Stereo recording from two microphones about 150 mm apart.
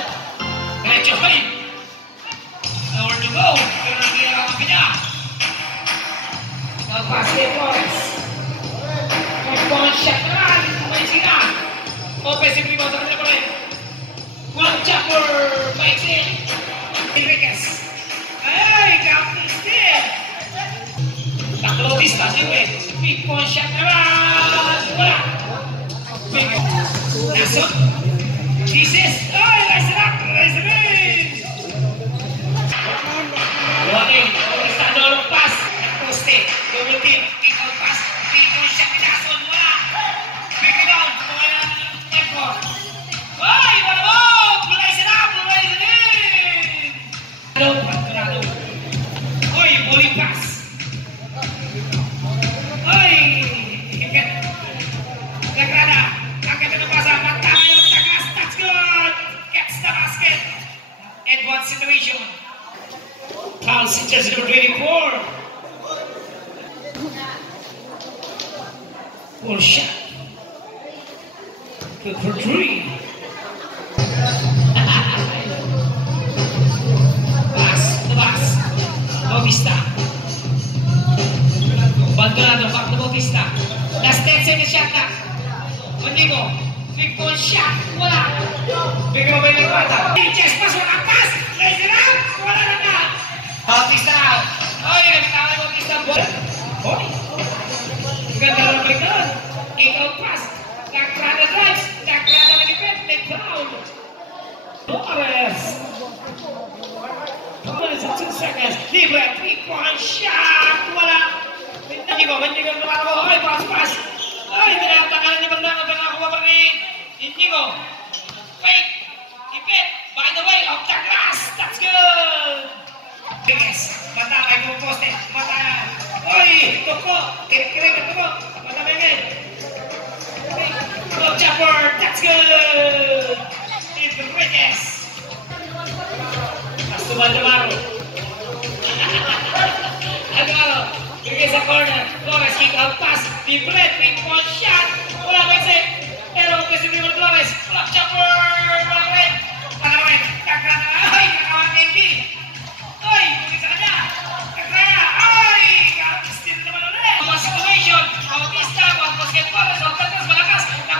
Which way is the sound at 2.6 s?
45° left (ahead or behind).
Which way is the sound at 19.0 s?
90° right.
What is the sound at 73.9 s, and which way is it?
Music, 30° left (ahead or behind).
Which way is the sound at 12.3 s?
35° left (ahead or behind).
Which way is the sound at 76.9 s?
30° left (ahead or behind).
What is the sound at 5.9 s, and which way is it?
Music, 30° left (ahead or behind).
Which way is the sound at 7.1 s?
15° left (ahead or behind).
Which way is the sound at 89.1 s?
25° left (ahead or behind).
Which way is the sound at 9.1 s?
25° left (ahead or behind).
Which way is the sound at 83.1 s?
35° left (ahead or behind).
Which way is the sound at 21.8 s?
40° left (ahead or behind).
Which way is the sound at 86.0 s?
30° left (ahead or behind).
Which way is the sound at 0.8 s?
35° left (ahead or behind).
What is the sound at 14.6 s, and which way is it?
Speech, 40° left (ahead or behind).